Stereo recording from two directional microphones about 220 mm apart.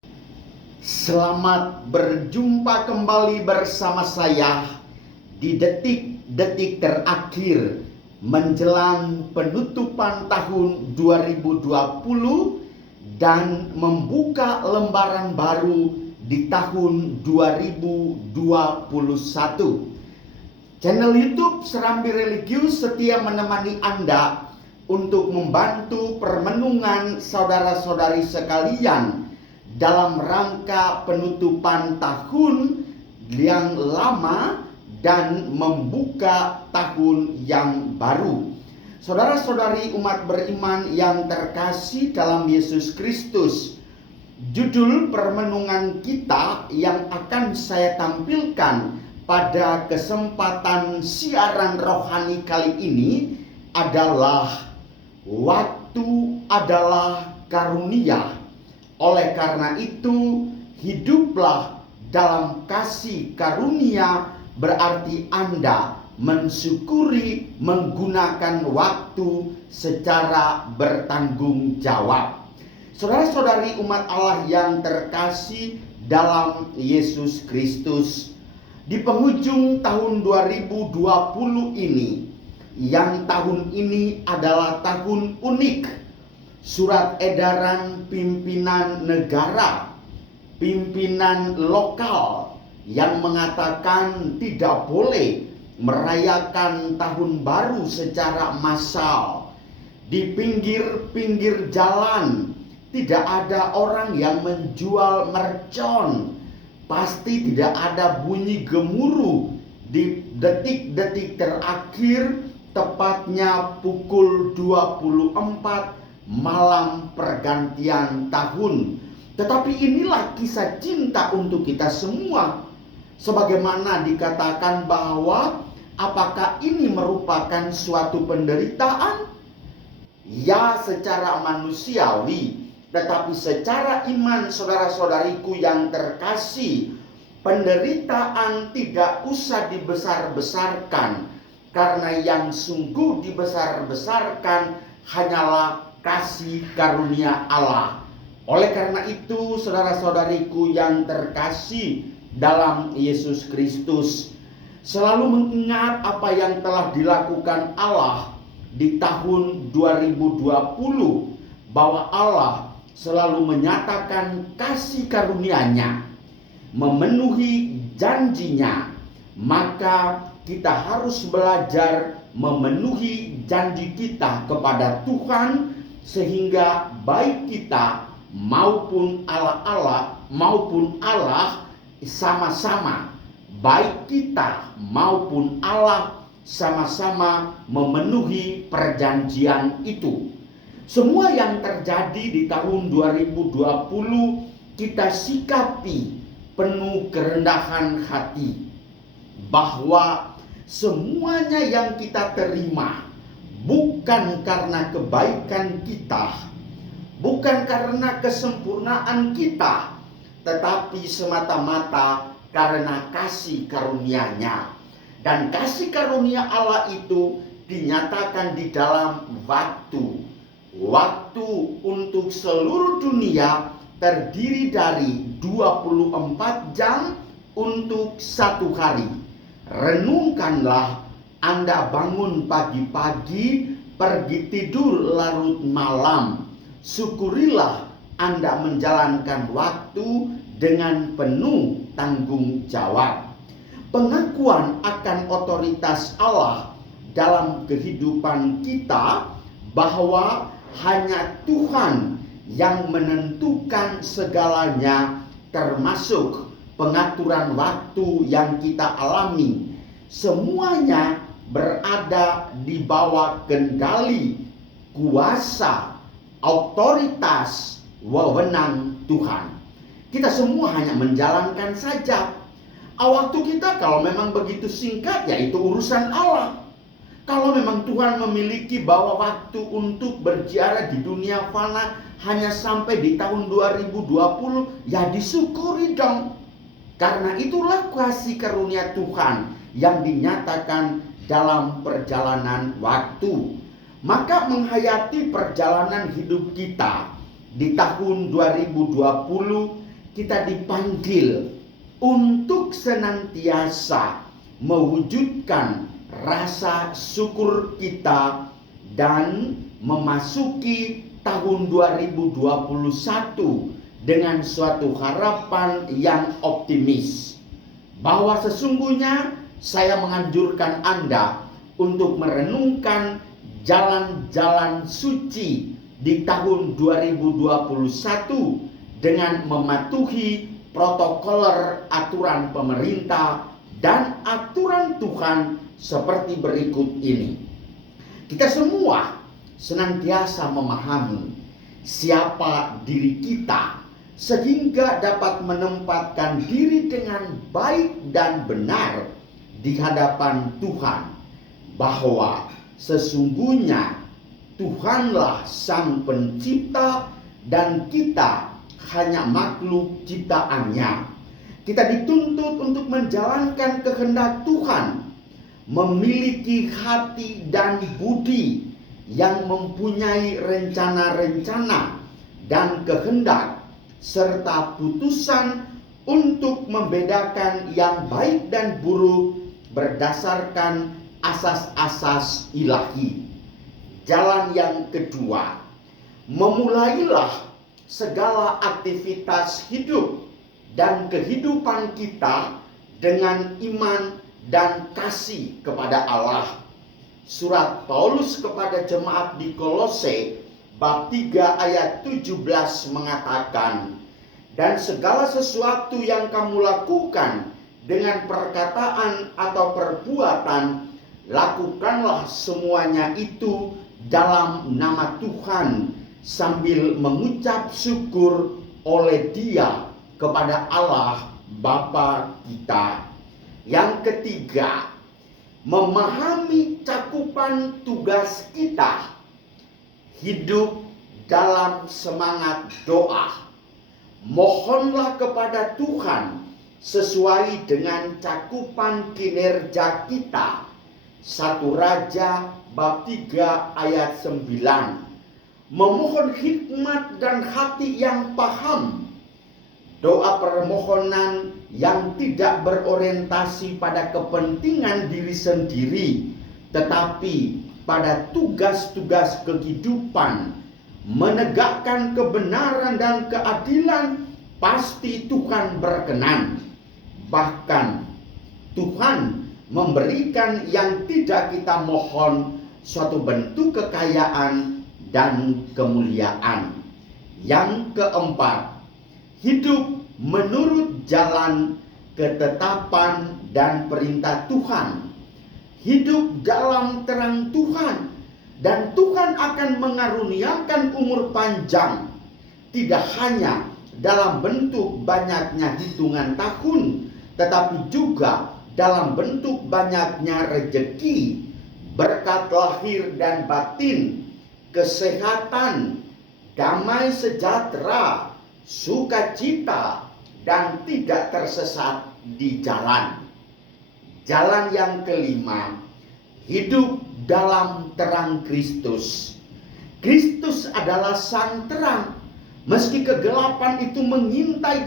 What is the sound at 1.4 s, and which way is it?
Speech, 20° left (ahead or behind).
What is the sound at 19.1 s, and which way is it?
Speech, 20° left (ahead or behind).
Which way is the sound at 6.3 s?
20° left (ahead or behind).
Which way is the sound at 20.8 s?
15° left (ahead or behind).